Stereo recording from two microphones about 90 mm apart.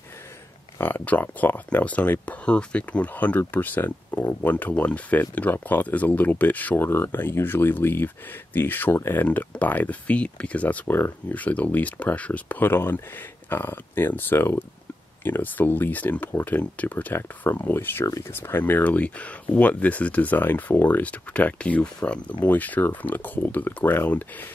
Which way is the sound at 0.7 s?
25° left (ahead or behind).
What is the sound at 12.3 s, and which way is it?
Speech, 20° left (ahead or behind).